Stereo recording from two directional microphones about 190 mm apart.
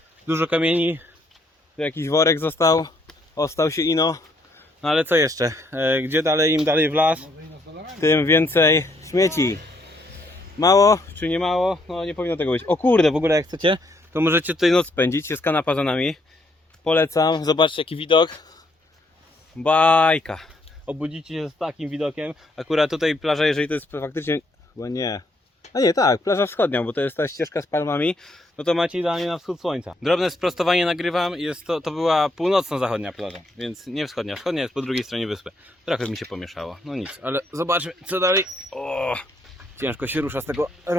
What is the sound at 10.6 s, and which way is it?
Speech, 20° left (ahead or behind).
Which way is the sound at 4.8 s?
Centre (ahead or behind).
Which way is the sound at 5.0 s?
15° right (ahead or behind).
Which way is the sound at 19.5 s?
5° left (ahead or behind).